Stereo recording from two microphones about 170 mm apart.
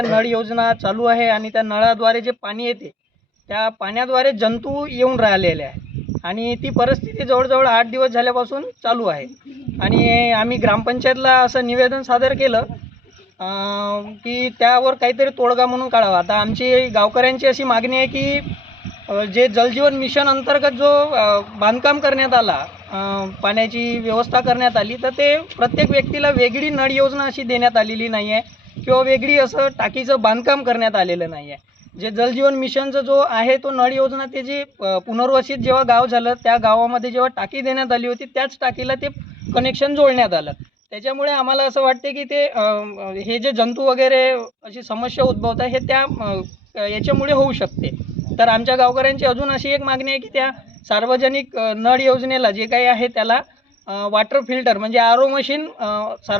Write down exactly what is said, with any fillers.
नळ योजना चालू आहे आणि त्या नळाद्वारे जे पाणी येते त्या पाण्याद्वारे जंतू येऊन राहिलेले आहे आणि ती परिस्थिती जवळजवळ आठ दिवस झाल्यापासून चालू आहे आणि आम्ही ग्रामपंचायतला असं निवेदन सादर केलं की त्यावर काहीतरी तोडगा म्हणून काढावा। आता आमची गावकऱ्यांची अशी मागणी आहे की जे जलजीवन मिशन अंतर्गत जो बांधकाम करण्यात आला, पाण्याची व्यवस्था करण्यात आली, तर ते प्रत्येक व्यक्तीला वेगळी नळ योजना अशी देण्यात आलेली नाही आहे किंवा वेगळी असं टाकीचं बांधकाम करण्यात आलेलं नाही आहे। जे जलजीवन मिशनचा जो आहे तो नळ योजना ते जे पुनर्वसित जेव्हा गाव झालं त्या गावामध्ये जेव्हा टाकी देण्यात आली होती त्याच टाकीला ते कनेक्शन जोडण्यात आलं। त्याच्यामुळे आम्हाला असं वाटते की ते हे जे जंतू वगैरे अशी समस्या उद्भवत आहे हे त्या याच्यामुळे होऊ शकते। तर आमच्या गावकऱ्यांची अजून अशी एक मागणी आहे की त्या सार्वजनिक नळ योजनेला जे काही आहे त्याला वॉटर फिल्टर म्हणजे आर ओ मशीन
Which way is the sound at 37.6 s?
25° right (ahead or behind).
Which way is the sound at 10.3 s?
20° right (ahead or behind).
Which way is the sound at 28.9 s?
20° right (ahead or behind).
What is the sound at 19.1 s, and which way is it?
A man's voice, 25° right (ahead or behind).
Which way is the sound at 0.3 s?
25° right (ahead or behind).